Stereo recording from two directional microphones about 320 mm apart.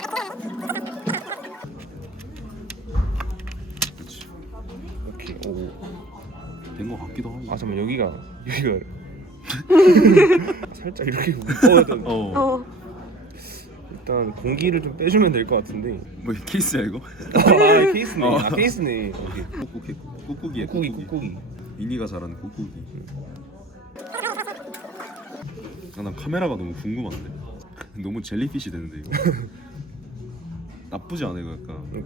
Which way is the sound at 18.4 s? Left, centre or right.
Right.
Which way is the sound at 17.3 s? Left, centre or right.
Right.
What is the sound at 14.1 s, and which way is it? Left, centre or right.
Speech, right.